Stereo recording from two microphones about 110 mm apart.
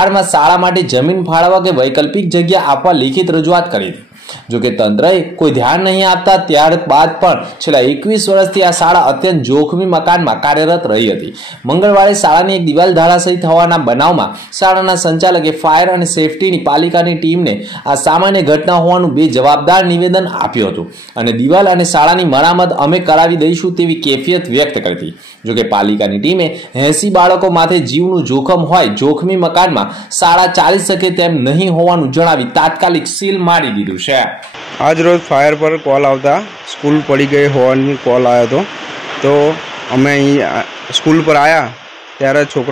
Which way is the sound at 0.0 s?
40° right (ahead or behind).